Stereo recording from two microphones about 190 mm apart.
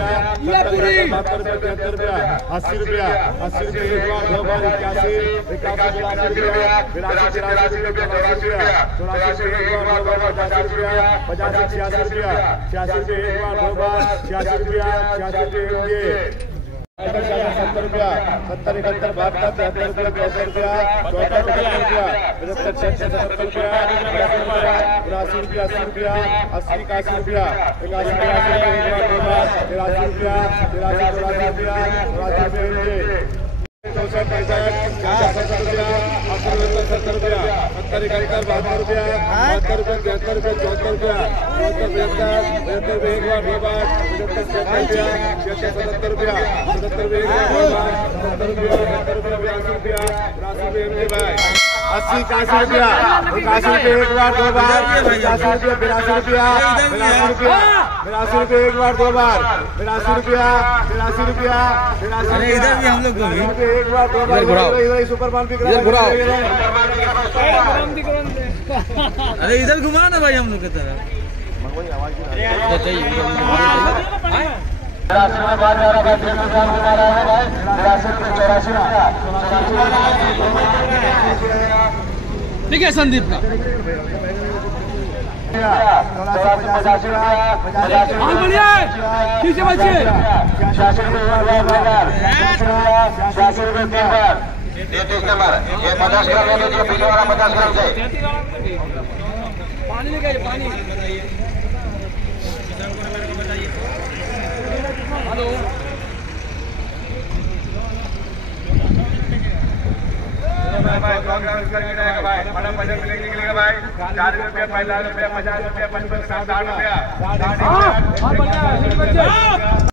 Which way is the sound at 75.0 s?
Centre (ahead or behind).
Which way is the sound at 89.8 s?
10° left (ahead or behind).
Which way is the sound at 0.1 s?
60° right (ahead or behind).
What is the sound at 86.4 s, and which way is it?
A man's voice, 5° right (ahead or behind).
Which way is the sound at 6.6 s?
55° right (ahead or behind).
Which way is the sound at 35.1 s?
50° right (ahead or behind).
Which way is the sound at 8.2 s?
70° right (ahead or behind).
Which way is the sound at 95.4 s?
20° right (ahead or behind).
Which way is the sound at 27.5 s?
55° right (ahead or behind).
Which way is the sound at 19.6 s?
60° right (ahead or behind).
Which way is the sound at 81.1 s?
50° left (ahead or behind).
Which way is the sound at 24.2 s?
60° right (ahead or behind).